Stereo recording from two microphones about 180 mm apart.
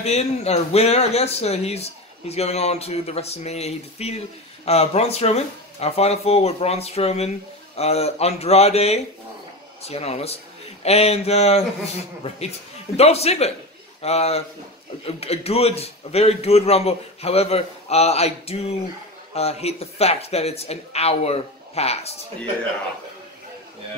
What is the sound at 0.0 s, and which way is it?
Speech, 35° left (ahead or behind).